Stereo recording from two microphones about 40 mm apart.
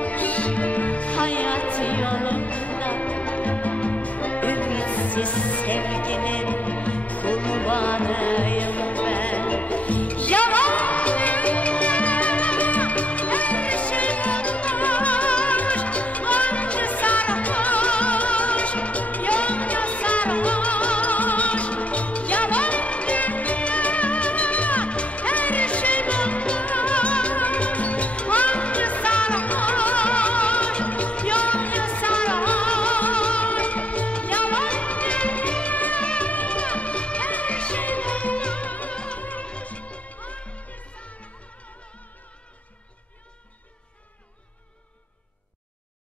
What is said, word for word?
Hayat yolunda ümitsiz sevginin kurbanıyım ben. Yalan her şey olmuş, anca sarhoş, yolda sarhoş. Yalan her şey olmuş, anca sarhoş, yolda sarhoş. Yalan her şey olmuş.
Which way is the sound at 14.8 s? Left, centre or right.
Left.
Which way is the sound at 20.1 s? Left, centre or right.
Left.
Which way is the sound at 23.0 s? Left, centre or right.
Left.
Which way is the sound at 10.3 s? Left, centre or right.
Left.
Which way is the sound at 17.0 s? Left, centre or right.
Left.